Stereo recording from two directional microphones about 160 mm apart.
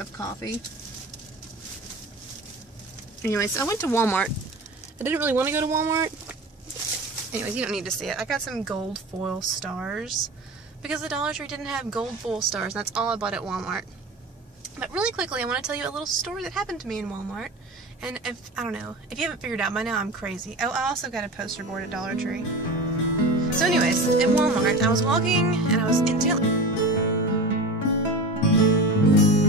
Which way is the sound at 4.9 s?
15° right (ahead or behind).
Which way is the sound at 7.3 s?
10° right (ahead or behind).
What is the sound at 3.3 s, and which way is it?
Speech, 15° left (ahead or behind).